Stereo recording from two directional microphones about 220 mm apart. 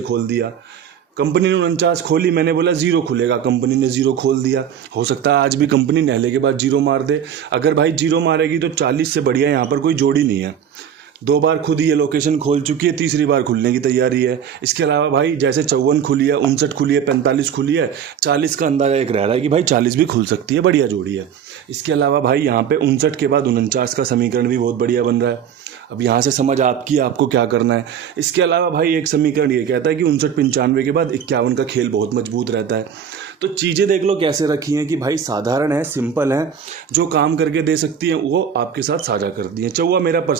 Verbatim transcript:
खोल दिया। कंपनी ने उनचास खोली, मैंने बोला जीरो खुलेगा, कंपनी ने जीरो खोल दिया। हो सकता है आज भी कंपनी नहले के बाद जीरो मार दे। अगर भाई जीरो मारेगी तो चालीस से बढ़िया यहाँ पर कोई जोड़ी नहीं है। दो बार खुद ये लोकेशन खोल चुकी है, तीसरी बार खुलने की तैयारी है। इसके अलावा भाई जैसे चौवन खुली है, उनसठ खुली है, पैंतालीस खुली है, चालीस का अंदाजा एक रह रहा है कि भाई चालीस भी खुल सकती है, बढ़िया जोड़ी है। इसके अलावा भाई यहाँ पे उनसठ के बाद उनचास का समीकरण भी बहुत बढ़िया बन रहा है। अब यहाँ से समझ आपकी, आपको क्या करना है। इसके अलावा भाई एक समीकरण ये कहता है कि उनसठ पंचानवे के बाद इक्यावन का खेल बहुत मजबूत रहता है। तो चीज़ें देख लो कैसे रखी हैं कि भाई साधारण है, सिंपल है, जो काम करके दे सकती हैं वो आपके साथ साझा कर दी है। चौवा मेरा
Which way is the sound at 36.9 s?
50° right (ahead or behind).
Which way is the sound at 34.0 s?
20° right (ahead or behind).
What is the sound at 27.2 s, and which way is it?
Speech, 55° right (ahead or behind).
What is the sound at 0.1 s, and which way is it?
A man's voice, 50° right (ahead or behind).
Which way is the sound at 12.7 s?
50° right (ahead or behind).